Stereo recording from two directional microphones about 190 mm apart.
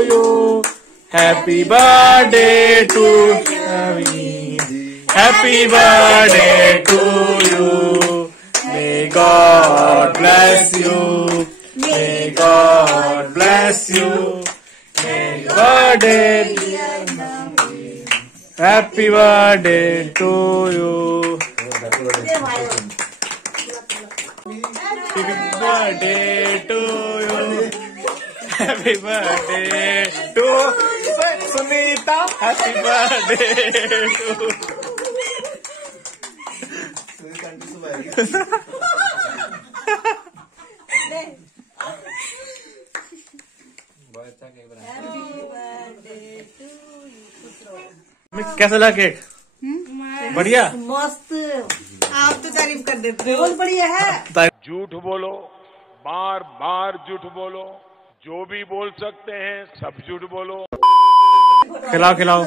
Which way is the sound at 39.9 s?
Centre (ahead or behind).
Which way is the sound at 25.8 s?
25° left (ahead or behind).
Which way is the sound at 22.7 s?
40° left (ahead or behind).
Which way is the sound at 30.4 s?
10° left (ahead or behind).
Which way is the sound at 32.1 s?
10° left (ahead or behind).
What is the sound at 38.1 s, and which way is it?
Speech, 15° left (ahead or behind).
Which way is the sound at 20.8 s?
25° left (ahead or behind).